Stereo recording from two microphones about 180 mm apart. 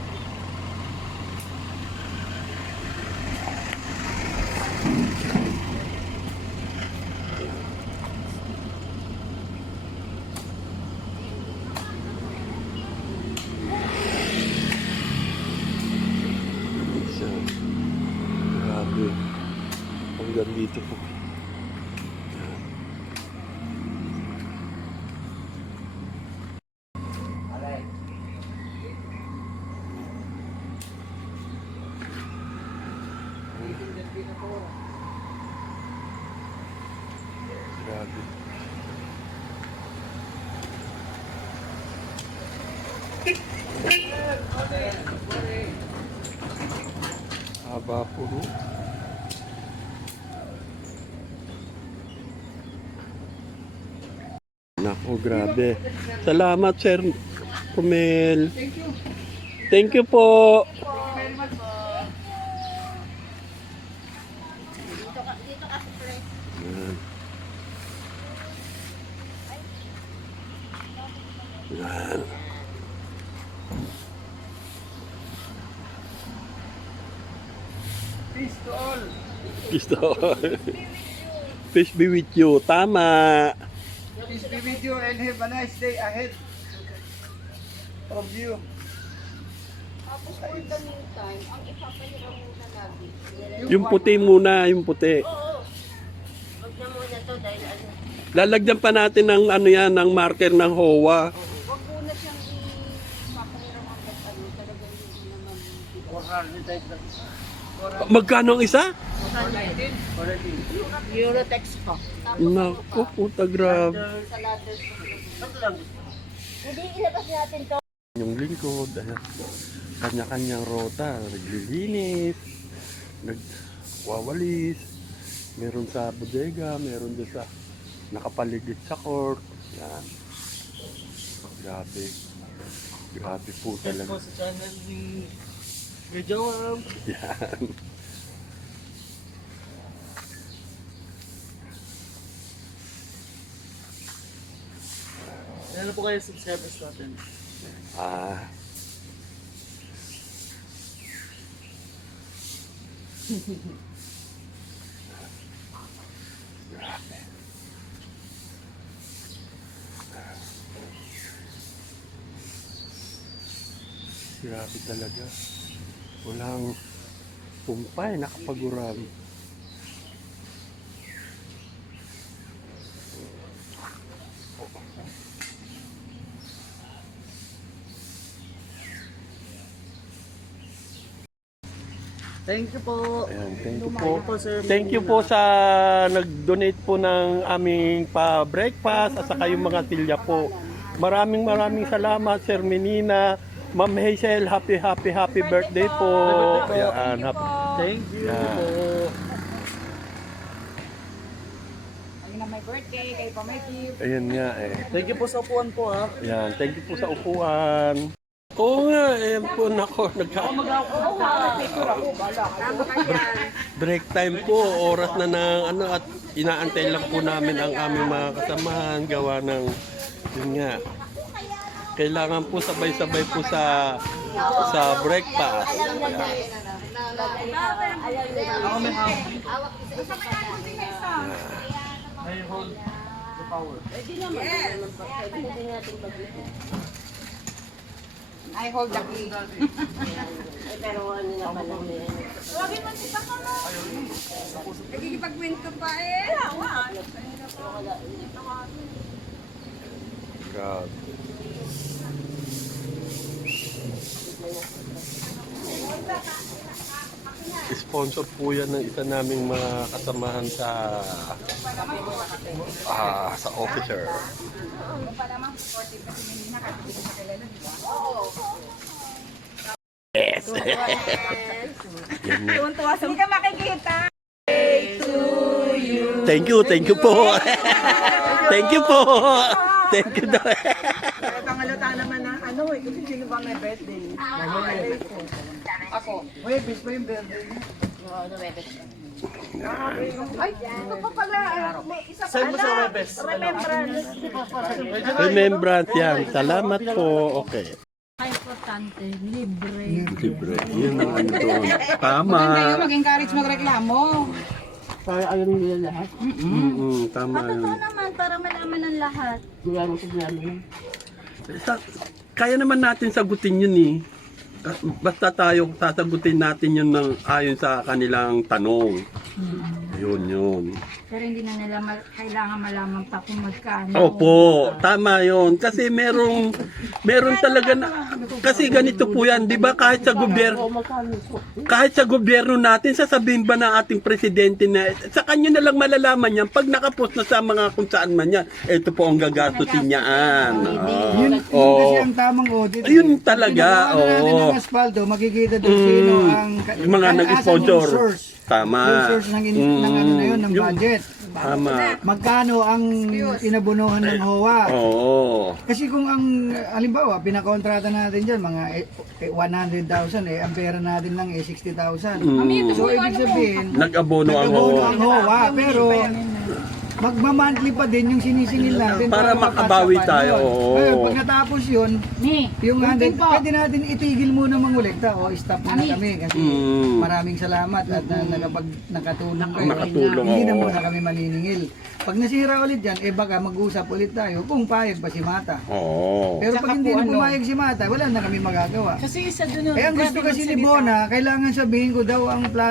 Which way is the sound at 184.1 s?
20° left (ahead or behind).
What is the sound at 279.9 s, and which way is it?
Speech, 5° left (ahead or behind).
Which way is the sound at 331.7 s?
Centre (ahead or behind).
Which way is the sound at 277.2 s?
Centre (ahead or behind).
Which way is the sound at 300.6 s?
10° left (ahead or behind).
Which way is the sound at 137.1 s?
Centre (ahead or behind).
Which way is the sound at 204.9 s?
20° left (ahead or behind).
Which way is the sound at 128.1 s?
Centre (ahead or behind).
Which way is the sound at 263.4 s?
20° right (ahead or behind).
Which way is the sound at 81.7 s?
Centre (ahead or behind).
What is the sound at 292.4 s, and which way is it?
A woman's voice, 10° left (ahead or behind).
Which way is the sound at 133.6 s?
Centre (ahead or behind).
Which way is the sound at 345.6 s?
10° left (ahead or behind).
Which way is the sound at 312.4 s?
Centre (ahead or behind).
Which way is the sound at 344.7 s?
35° right (ahead or behind).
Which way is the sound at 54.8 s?
10° right (ahead or behind).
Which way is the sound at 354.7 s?
10° left (ahead or behind).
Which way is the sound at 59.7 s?
5° left (ahead or behind).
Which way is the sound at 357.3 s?
45° right (ahead or behind).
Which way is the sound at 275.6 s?
Centre (ahead or behind).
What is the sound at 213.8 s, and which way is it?
Speech, centre (ahead or behind).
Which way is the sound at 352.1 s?
40° right (ahead or behind).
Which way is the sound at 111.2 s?
55° right (ahead or behind).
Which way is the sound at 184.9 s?
10° left (ahead or behind).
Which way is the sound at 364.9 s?
45° right (ahead or behind).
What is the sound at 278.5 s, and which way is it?
Speech, 5° left (ahead or behind).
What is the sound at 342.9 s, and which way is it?
Speech, 5° left (ahead or behind).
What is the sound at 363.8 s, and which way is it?
A man's voice, 5° left (ahead or behind).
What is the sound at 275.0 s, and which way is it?
Music, 15° left (ahead or behind).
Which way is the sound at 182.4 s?
20° left (ahead or behind).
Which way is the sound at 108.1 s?
Centre (ahead or behind).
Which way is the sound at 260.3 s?
20° right (ahead or behind).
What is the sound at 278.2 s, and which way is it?
Speech, 25° left (ahead or behind).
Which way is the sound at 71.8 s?
Centre (ahead or behind).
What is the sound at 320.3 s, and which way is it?
Speech, 5° left (ahead or behind).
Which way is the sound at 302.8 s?
35° left (ahead or behind).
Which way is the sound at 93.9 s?
10° left (ahead or behind).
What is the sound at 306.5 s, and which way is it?
Speech, 15° left (ahead or behind).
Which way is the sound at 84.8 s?
15° right (ahead or behind).